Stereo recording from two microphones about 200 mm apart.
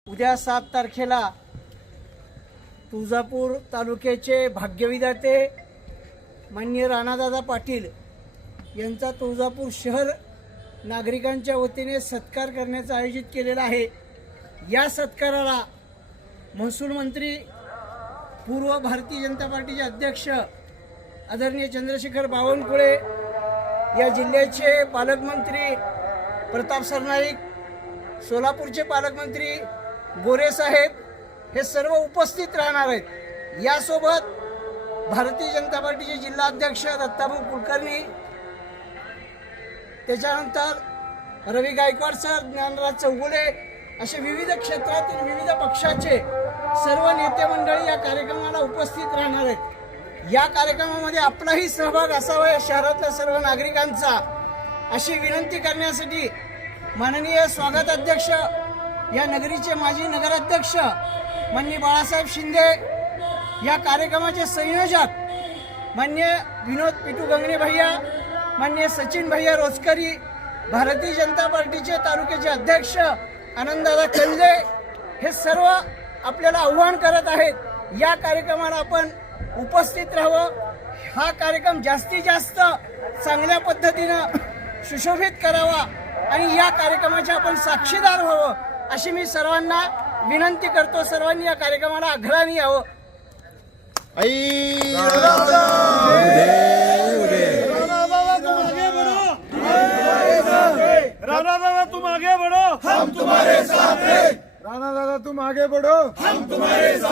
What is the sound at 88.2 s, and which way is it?
Speech, 10° right (ahead or behind).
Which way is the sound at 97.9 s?
15° left (ahead or behind).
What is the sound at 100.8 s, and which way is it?
Battle cry, 25° right (ahead or behind).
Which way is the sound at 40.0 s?
10° left (ahead or behind).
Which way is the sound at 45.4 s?
55° left (ahead or behind).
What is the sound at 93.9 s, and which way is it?
Speech, 25° left (ahead or behind).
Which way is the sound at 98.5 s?
45° left (ahead or behind).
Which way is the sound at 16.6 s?
50° right (ahead or behind).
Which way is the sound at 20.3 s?
85° right.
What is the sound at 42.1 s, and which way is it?
Music, 10° left (ahead or behind).